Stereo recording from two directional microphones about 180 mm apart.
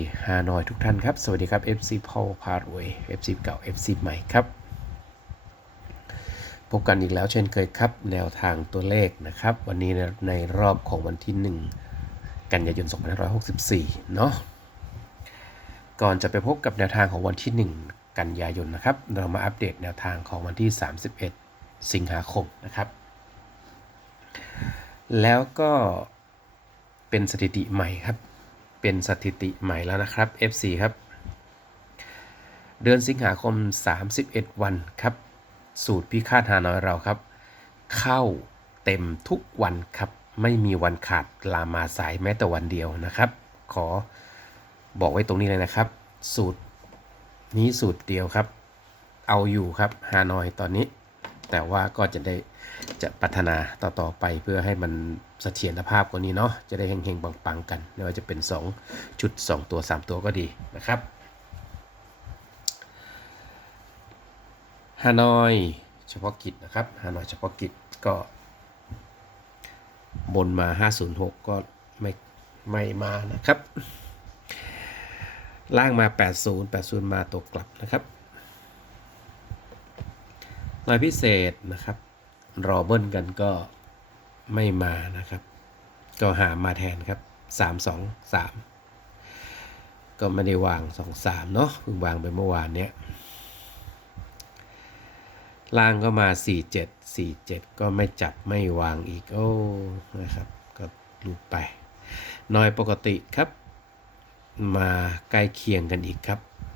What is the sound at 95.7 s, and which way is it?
Speech, 40° left (ahead or behind).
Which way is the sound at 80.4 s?
35° left (ahead or behind).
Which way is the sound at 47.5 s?
20° left (ahead or behind).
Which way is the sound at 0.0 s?
10° left (ahead or behind).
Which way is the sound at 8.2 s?
30° left (ahead or behind).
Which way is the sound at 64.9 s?
30° left (ahead or behind).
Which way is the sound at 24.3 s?
10° left (ahead or behind).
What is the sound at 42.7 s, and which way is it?
Speech, 10° left (ahead or behind).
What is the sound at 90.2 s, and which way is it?
Speech, 40° left (ahead or behind).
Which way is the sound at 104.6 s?
40° left (ahead or behind).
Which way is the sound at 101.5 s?
40° left (ahead or behind).